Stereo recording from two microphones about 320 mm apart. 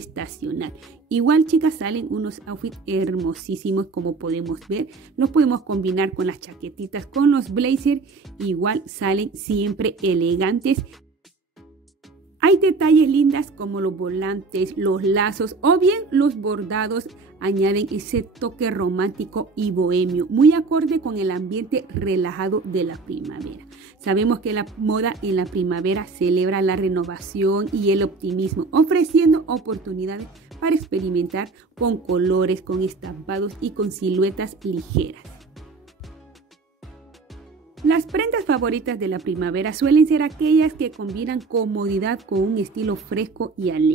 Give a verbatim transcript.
estacional. Igual, chicas, salen unos outfits hermosísimos, como podemos ver. Los podemos combinar con las chaquetitas, con los blazers. Igual salen siempre elegantes. Hay detalles lindas como los volantes, los lazos o bien los bordados añaden ese toque romántico y bohemio, muy acorde con el ambiente relajado de la primavera. Sabemos que la moda en la primavera celebra la renovación y el optimismo, ofreciendo oportunidades para experimentar con colores, con estampados y con siluetas ligeras. Las prendas favoritas de la primavera suelen ser aquellas que combinan comodidad con un estilo fresco y alegre.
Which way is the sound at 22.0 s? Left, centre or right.
Right.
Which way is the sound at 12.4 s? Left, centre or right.
Right.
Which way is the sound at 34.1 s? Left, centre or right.
Right.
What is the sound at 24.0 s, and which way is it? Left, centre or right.
Speech, right.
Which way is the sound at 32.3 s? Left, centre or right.
Right.